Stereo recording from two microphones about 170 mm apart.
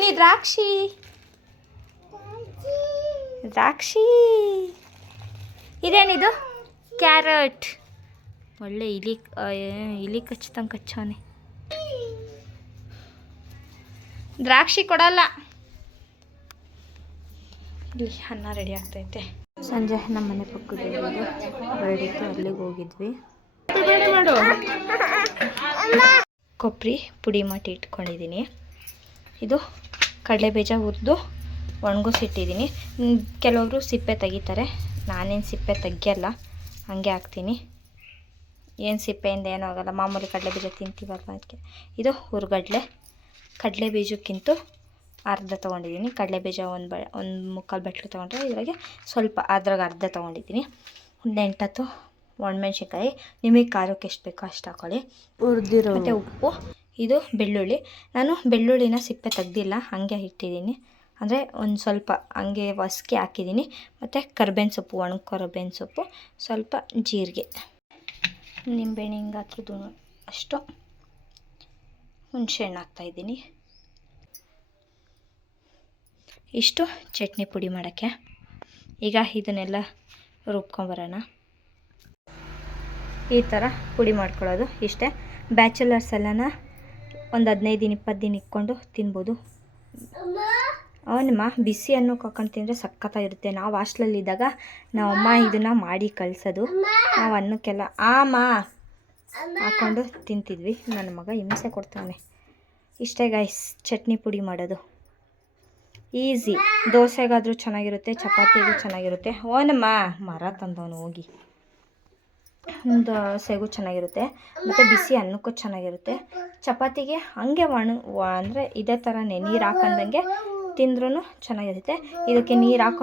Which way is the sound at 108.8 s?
10° left (ahead or behind).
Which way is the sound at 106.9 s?
10° left (ahead or behind).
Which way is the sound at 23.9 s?
30° right (ahead or behind).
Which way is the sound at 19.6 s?
20° left (ahead or behind).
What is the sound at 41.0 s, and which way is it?
Speech, 10° left (ahead or behind).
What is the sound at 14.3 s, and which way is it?
Speech, 5° right (ahead or behind).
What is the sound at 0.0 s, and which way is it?
A woman's voice, 20° right (ahead or behind).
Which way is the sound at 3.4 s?
Centre (ahead or behind).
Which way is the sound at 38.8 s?
Centre (ahead or behind).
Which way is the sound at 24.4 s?
10° right (ahead or behind).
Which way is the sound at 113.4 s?
15° left (ahead or behind).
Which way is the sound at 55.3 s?
20° left (ahead or behind).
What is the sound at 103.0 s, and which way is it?
Speech, 15° left (ahead or behind).